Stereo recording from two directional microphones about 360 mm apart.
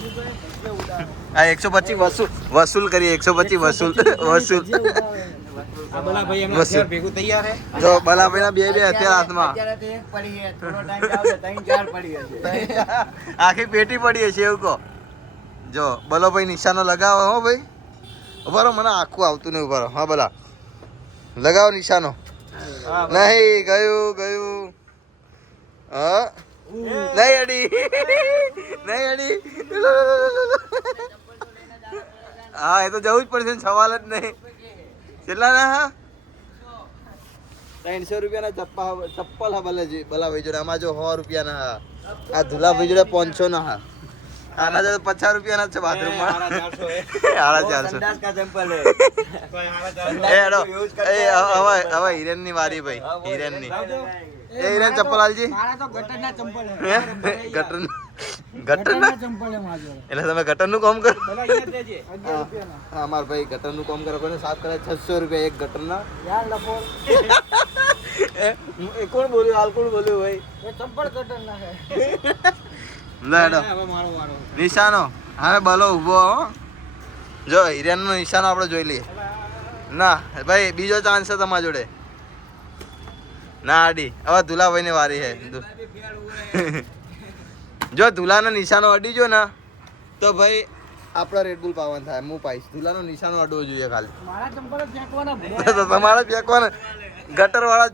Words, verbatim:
આ એકસો પચીસ વસૂલ વસૂલ કરીએ એકસો પચીસ વસૂલ વસૂલ ભેગું તૈયાર હે જો બલાભાઈ ના બે બે હથિયાર હાથમાં આખી પેટી પડી છે એવું કહો જો બલો ભાઈ નિશાનો લગાવો હો ભાઈ ઉભા રહો મને આખું આવતું નહીં ઉભા રહો હા બલા લગાવો નિશાનો નહીં ગયું ગયું હા નહીં અડી નહીં અડી હા એ તો જવું જ પડશે સવાલ જ નહીં કેટલા ના હા ત્રણસો રૂપિયા ના ચપ્પા ચપ્પલ હા ભલે ભલા ભાઈ જોડે આમાં જો સો રૂપિયા ના હા આ ધુલા ભાઈ જોડે પાંચસો ના હા આના જો પચાસ રૂપિયા ના છે બાથરૂમ માં સાડા ચારસો એ હવે હવે હિરેન ની વારી ભાઈ હિરેન ની એ હિરેન ચપ્પલ હાલજી ગટર ગટર ના ચંપલ એટલે તમે ગટર નું કામ કરો હા માર ભાઈ ગટર નું કામ કરો કોને સાફ કરે છસો રૂપિયા એક ગટર ના યાર લફો એ કોણ બોલ્યું હાલ કોણ બોલ્યું ભાઈ એ ચંપલ ગટર ના હે લેડો હવે મારો વારો નિશાનો હવે બલો ઊભો જો હિરેન નો નિશાનો આપણે જોઈ લઈએ ના ભાઈ બીજો ચાન્સ છે તમારા જોડે ના અડી હવે દુલાભાઈ ની વારી છે જો દુલાનો નિશાનો અડી જો ને તો ભાઈ આપડા રેડબુલ પાવન થાય હું પાઈશ દુલાનો નિશાનો અડવો જોઈએ ખાલી મારા ચંપલ ફેંકવાના તો તમારા ફેંકવાના ગટર વાળા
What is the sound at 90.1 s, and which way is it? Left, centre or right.
Speech, centre.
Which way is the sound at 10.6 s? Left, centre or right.
Centre.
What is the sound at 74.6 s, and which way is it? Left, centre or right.
Speech, centre.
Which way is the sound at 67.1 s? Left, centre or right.
Centre.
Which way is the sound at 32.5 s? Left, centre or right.
Centre.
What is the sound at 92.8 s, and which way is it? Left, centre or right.
Speech, left.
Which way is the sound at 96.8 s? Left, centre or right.
Right.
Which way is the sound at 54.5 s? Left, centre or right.
Centre.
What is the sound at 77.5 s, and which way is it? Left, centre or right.
Speech, centre.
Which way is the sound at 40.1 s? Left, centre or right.
Centre.